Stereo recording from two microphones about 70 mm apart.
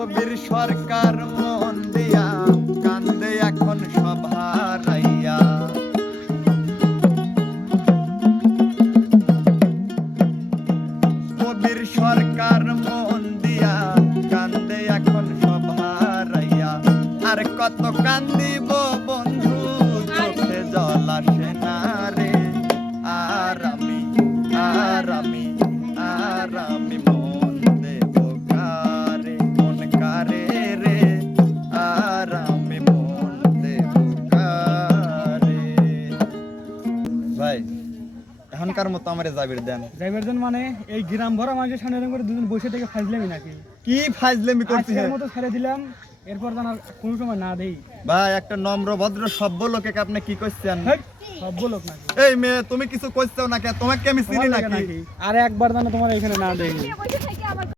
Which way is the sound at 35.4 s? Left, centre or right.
Centre.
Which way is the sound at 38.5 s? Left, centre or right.
Right.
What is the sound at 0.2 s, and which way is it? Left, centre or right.
Music, centre.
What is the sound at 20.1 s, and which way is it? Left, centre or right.
Music, centre.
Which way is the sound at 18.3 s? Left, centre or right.
Right.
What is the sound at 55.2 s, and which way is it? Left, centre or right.
Speech, right.